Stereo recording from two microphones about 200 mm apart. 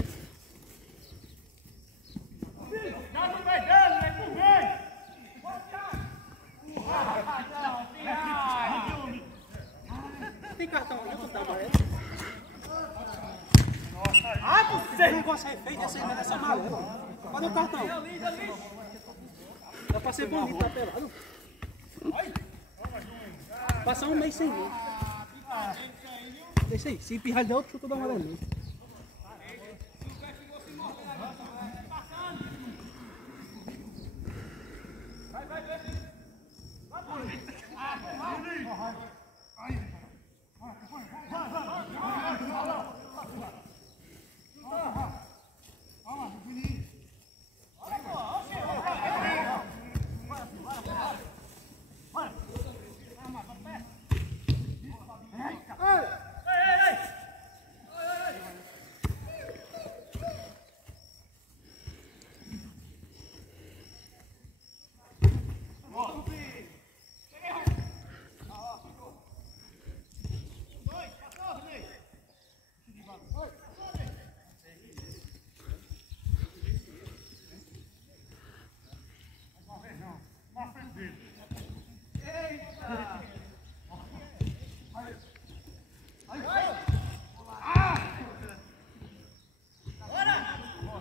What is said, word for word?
Você não consegue feito essa emenda dessa maluca. Cadê o cartão? Dá pra ser bonito, tá pelado. Passar um mês sem mim. Deixa aí, se empirrar de outro, chuta da amarelo. Vai, vai, vai.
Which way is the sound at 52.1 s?
20° left (ahead or behind).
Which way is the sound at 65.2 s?
5° left (ahead or behind).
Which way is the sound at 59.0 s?
Centre (ahead or behind).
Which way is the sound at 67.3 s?
35° right (ahead or behind).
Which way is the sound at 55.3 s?
5° left (ahead or behind).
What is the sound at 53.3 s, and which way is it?
Basketball bounce, centre (ahead or behind).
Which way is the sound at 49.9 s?
5° left (ahead or behind).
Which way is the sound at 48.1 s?
10° right (ahead or behind).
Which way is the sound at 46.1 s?
25° left (ahead or behind).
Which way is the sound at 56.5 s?
65° left (ahead or behind).